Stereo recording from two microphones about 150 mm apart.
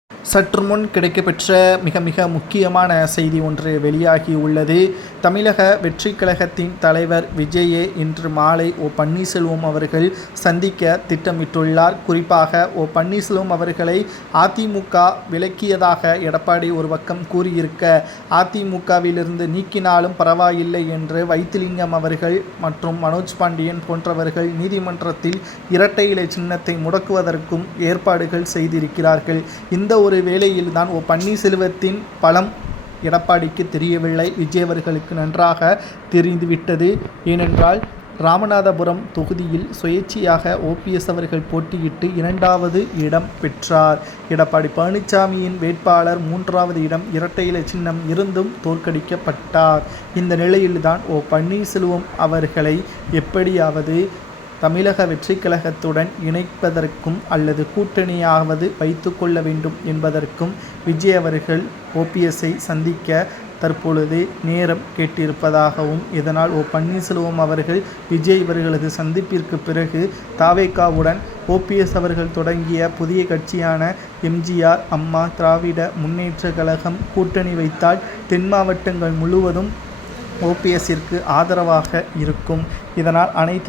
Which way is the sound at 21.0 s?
25° left (ahead or behind).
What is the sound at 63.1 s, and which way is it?
A man's voice, 20° left (ahead or behind).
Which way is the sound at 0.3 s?
30° left (ahead or behind).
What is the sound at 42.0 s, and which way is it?
Speech, 30° left (ahead or behind).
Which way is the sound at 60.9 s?
20° left (ahead or behind).